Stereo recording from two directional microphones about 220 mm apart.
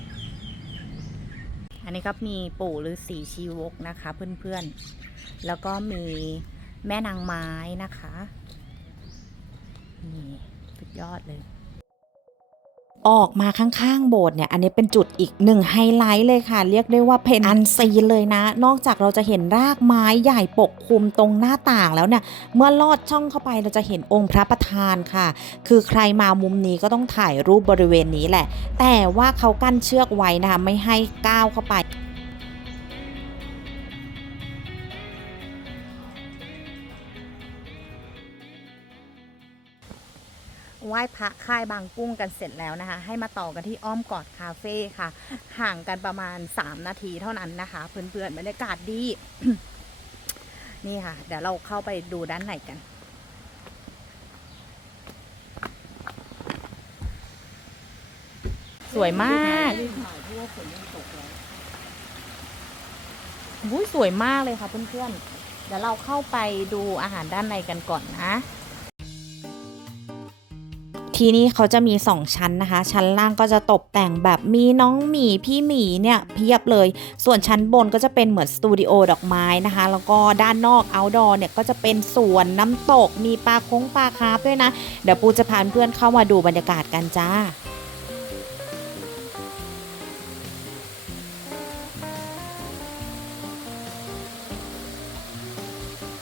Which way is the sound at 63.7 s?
Centre (ahead or behind).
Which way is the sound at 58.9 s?
Centre (ahead or behind).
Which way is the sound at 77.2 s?
30° right (ahead or behind).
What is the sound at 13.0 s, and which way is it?
A woman's voice, 25° right (ahead or behind).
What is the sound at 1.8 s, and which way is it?
A woman's voice, centre (ahead or behind).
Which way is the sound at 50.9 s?
10° left (ahead or behind).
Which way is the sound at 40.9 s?
10° left (ahead or behind).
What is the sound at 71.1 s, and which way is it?
A woman's voice, 30° right (ahead or behind).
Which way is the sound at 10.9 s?
10° left (ahead or behind).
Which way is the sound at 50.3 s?
5° left (ahead or behind).